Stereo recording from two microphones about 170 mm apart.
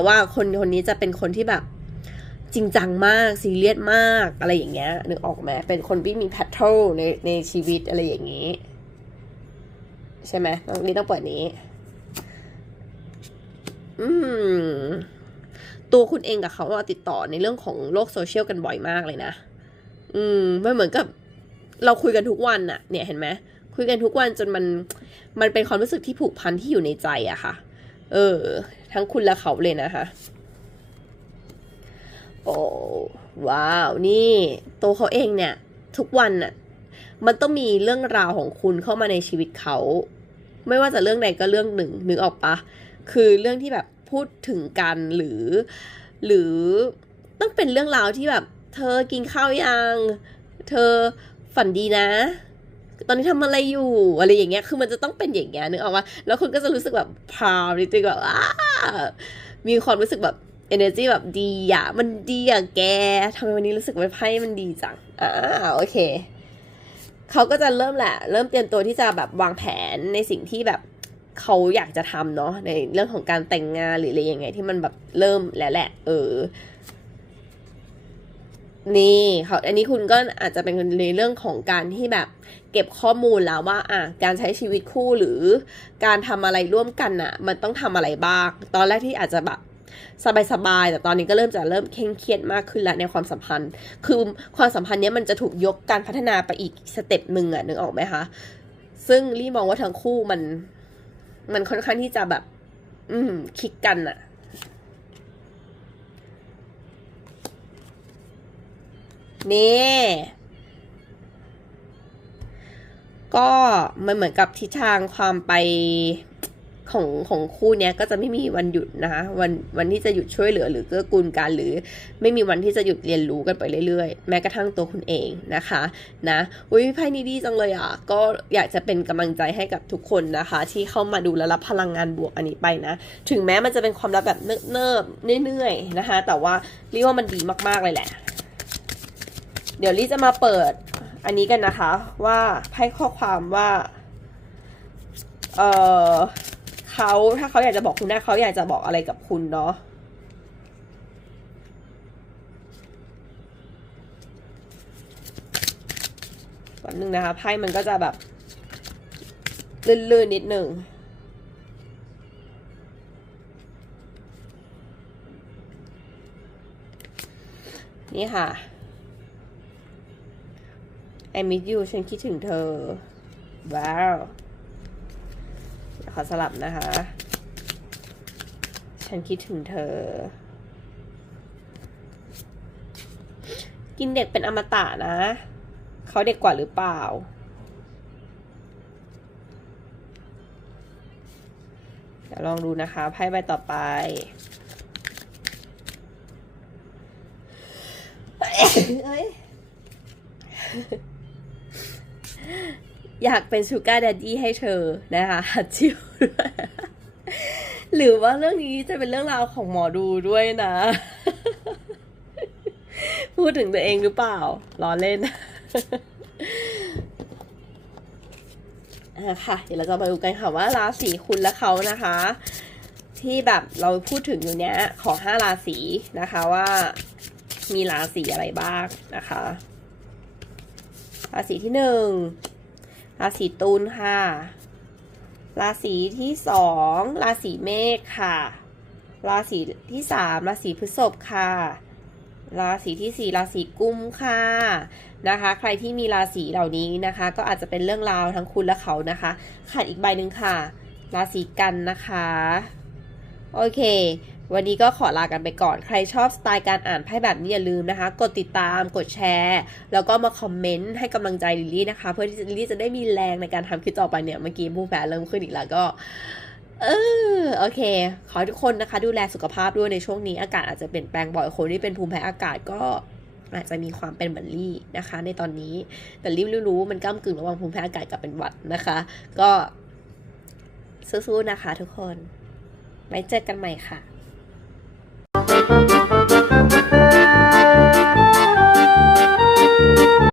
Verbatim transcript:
ว่าคนคนนี้จะเป็นคนที่แบบจริงจังมากซีเรียสมากอะไรอย่างเงี้ยนึกออกไหมเป็นคนที่มีแพทเทิร์นในในชีวิตอะไรอย่างงี้ใช่ไหมตรงนี้ต้องเปิดนี้อืมตัวคุณเองกับเขาว่าติดต่อในเรื่องของโลกโซเชียลกันบ่อยมากเลยนะอืมมันเหมือนกับเราคุยกันทุกวันอะเนี่ยเห็นไหมคุยกันทุกวันจนมันมันเป็นความรู้สึกที่ผูกพันที่อยู่ในใจอะค่ะเออทั้งคุณและเขาเลยนะคะโอ้ว้าวนี่ตัวเขาเองเนี่ยทุกวันน่ะมันต้องมีเรื่องราวของคุณเข้ามาในชีวิตเขาไม่ว่าจะเรื่องใดก็เรื่องหนึ่งนึกออกปะคือเรื่องที่แบบพูดถึงกันหรือหรือต้องเป็นเรื่องราวที่แบบเธอกินข้าวยังเธอฝันดีนะตอนนี้ทำอะไรอยู่อะไรอย่างเงี้ยคือมันจะต้องเป็นอย่างเงี้ยนึกออกปะแล้วคุณก็จะรู้สึกแบบพราวนิดนึงแบบอ้ามีความรู้สึกแบบenergy แบบดีอ่ะมันดีอ่ะแกทำไมวันนี้รู้สึกว่าไพ่มันดีจังอ่าโอเคเขาก็จะเริ่มแหละเริ่มเตรียมตัวที่จะแบบวางแผนในสิ่งที่แบบเขาอยากจะทำเนาะในเรื่องของการแต่งงานหรืออะไรยังไงที่มันแบบเริ่มแล้วแหละเออนี่เขาอันนี้คุณก็อาจจะเป็นในเรื่องของการที่แบบเก็บข้อมูลแล้วว่าอ่ะการใช้ชีวิตคู่หรือการทำอะไรร่วมกันอ่ะมันต้องทำอะไรบ้างตอนแรกที่อาจจะแบบสบายๆแต่ตอนนี้ก็เริ่มจะเริ่มเคร่งเครียดมากขึ้นแล้วในความสัมพันธ์คือความสัมพันธ์นี้มันจะถูกยกการพัฒนาไปอีกสเต็ปหนึ่งอ่ะนึกออกไหมคะซึ่งลี่มองว่าทั้งคู่มันมันค่อนข้างที่จะแบบอืมคลิกกันอ่ะนี่ก็มันเหมือนกับทิศทางความไปของของคู่เนี้ยก็จะไม่มีวันหยุดนะคะวันวันที่จะหยุดช่วยเหลือหรือเกื้อกูลกันหรือไม่มีวันที่จะหยุดเรียนรู้กันไปเรื่อยๆแม้กระทั่งตัวคุณเองนะคะนะอุ้ยไพ่นี้ดีจังเลยอ่ะก็อยากจะเป็นกำลังใจให้กับทุกคนนะคะที่เข้ามาดูและรับพลังงานบวกอันนี้ไปนะถึงแม้มันจะเป็นความรักแบบเนิบๆเนื่อยๆนะคะแต่ว่าเรียกว่ามันดีมากๆเลยแหละเดี๋ยวลี่จะมาเปิดอันนี้กันนะคะว่าไพ่ข้อความว่าเอ่อเขาถ้าเขาอยากจะบอกคุณได้เขาอยากจะบอกอะไรกับคุณเนาะวันหนึ่งนะคะไพ่มันก็จะแบบลื่นๆนิดหนึ่งนี่ค่ะ I miss you ฉันคิดถึงเธอว้าวขอสลับนะคะฉันคิดถึงเธอกินเด็กเป็นอมตะนะเขาเด็กกว่าหรือเปล่าเดี๋ยวลองดูนะคะไพ่ใบต่อไป อยากเป็นชูการ์แดดดี้ให้เธอนะคะฮัตชิวหรือว่าเรื่องนี้จะเป็นเรื่องราวของหมอดูด้วยนะ พูดถึงตัวเองหรือเปล่าล้อเล่น ค่ะเดี๋ยวเราจะมาดูกันค่ะว่าราศีคุณและเขานะคะที่แบบเราพูดถึงอยู่เนี้ยขอห้าราศีนะคะว่ามีราศีอะไรบ้างนะคะราศีที่หนึ่งราศีตุลค่ะราศีที่สองราศีเมษค่ะราศีที่สามราศีพฤษภค่ะราศีที่สี่ราศีกุมค่ะนะคะใครที่มีราศีเหล่านี้นะคะก็อาจจะเป็นเรื่องราวทั้งคุณและเขานะคะขาดอีกใบหนึ่งค่ะราศีกันนะคะโอเควันนี้ก็ขอลากันไปก่อนใครชอบสไตล์การอ่านไพ่แบบนี้อย่าลืมนะคะกดติดตามกดแชร์แล้วก็มาคอมเมนต์ให้กำลังใจลิลลี่นะคะเพื่อที่ลิลลี่จะได้มีแรงในการทำคลิปต่อไปเนี่ยเมื่อกี้ผู้แพ้เริ่มขึ้นอีกแล้วก็เออโอเคขอให้ทุกคนนะคะดูแลสุขภาพด้วยในช่วงนี้อากาศอาจจะเปลี่ยนแปลงบ่อยคนที่เป็นภูมิแพ้อากาศก็อาจจะมีความเป็นเหมือนลี่นะคะในตอนนี้แต่ลี่ไม่รู้มันก้ำกึ่งระหว่างภูมิแพ้อากาศกับเป็นหวัดนะคะก็สู้ๆนะคะทุกคนไว้เจอกันใหม่ค่ะ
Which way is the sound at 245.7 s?
10° left (ahead or behind).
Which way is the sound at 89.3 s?
Centre (ahead or behind).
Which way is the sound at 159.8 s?
10° left (ahead or behind).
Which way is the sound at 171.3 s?
5° left (ahead or behind).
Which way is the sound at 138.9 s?
65° left (ahead or behind).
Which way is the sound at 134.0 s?
Centre (ahead or behind).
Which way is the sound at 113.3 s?
5° left (ahead or behind).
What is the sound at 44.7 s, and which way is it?
A woman's voice, centre (ahead or behind).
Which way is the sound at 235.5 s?
15° left (ahead or behind).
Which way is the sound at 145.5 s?
10° left (ahead or behind).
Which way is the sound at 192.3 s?
5° left (ahead or behind).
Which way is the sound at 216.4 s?
15° left (ahead or behind).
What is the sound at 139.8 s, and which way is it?
A woman's voice, 10° left (ahead or behind).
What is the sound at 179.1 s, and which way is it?
Speech, 10° left (ahead or behind).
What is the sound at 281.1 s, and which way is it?
A woman's voice, 10° left (ahead or behind).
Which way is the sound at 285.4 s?
Centre (ahead or behind).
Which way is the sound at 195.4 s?
60° left (ahead or behind).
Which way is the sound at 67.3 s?
15° left (ahead or behind).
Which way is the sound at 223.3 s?
10° left (ahead or behind).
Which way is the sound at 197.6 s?
20° left (ahead or behind).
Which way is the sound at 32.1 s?
10° left (ahead or behind).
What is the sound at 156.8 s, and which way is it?
A woman's voice, 10° left (ahead or behind).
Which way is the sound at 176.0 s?
10° left (ahead or behind).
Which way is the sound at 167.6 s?
5° left (ahead or behind).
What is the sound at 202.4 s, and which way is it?
A woman's voice, 10° left (ahead or behind).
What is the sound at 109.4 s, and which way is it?
A woman's voice, 10° left (ahead or behind).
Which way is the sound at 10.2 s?
15° left (ahead or behind).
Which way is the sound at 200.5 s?
15° left (ahead or behind).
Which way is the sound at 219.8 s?
15° left (ahead or behind).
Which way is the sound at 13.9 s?
10° left (ahead or behind).